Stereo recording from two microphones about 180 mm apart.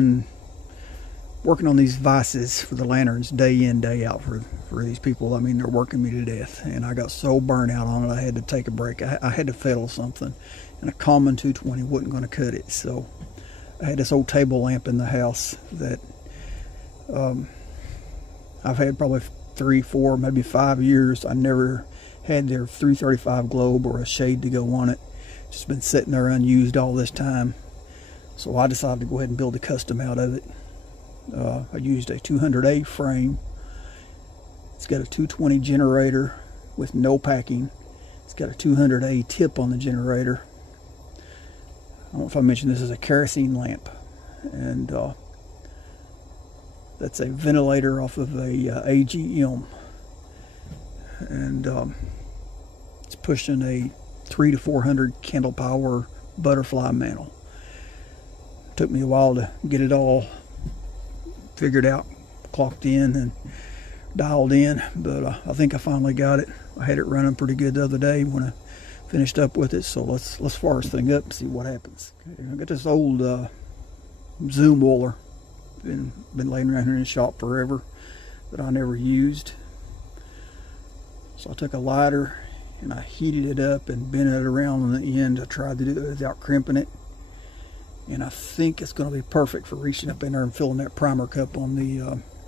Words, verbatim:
Working on these vices for the lanterns day in, day out for, for these people. I mean, they're working me to death, and I got so burnt out on it, I had to take a break. I, I had to fiddle something, and a common two twenty wasn't going to cut it. So I had this old table lamp in the house that um, I've had probably three, four, maybe five years. I never had their three thirty-five globe or a shade to go on it. Just been sitting there unused all this time. So I decided to go ahead and build a custom out of it. Uh, I used a two hundred A frame. It's got a two twenty generator with no packing. It's got a two hundred A tip on the generator. I don't know if I mentioned this is a kerosene lamp, and uh, that's a ventilator off of a uh, A G M, and um, it's pushing a three to four hundred candle power butterfly mantle. Took me a while to get it all figured out, clocked in and dialed in, but uh, I think I finally got it. I had it running pretty good the other day when I finished up with it, so let's let's fire this thing up and see what happens. Okay, I got this old uh, Zoom Oiler, been been laying around here in the shop forever that I never used. So I took a lighter and I heated it up and bent it around on the end. I tried to do it without crimping it. And I think it's going to be perfect for reaching up in there and filling that primer cup on the uh,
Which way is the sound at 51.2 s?
80° left.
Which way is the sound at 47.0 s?
35° left (ahead or behind).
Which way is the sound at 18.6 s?
40° left (ahead or behind).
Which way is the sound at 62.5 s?
40° left (ahead or behind).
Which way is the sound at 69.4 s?
50° left (ahead or behind).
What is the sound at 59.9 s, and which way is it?
Speech, 50° left (ahead or behind).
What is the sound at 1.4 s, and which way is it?
Speech, 45° left (ahead or behind).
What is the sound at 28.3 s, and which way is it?
Speech, 30° left (ahead or behind).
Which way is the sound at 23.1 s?
35° left (ahead or behind).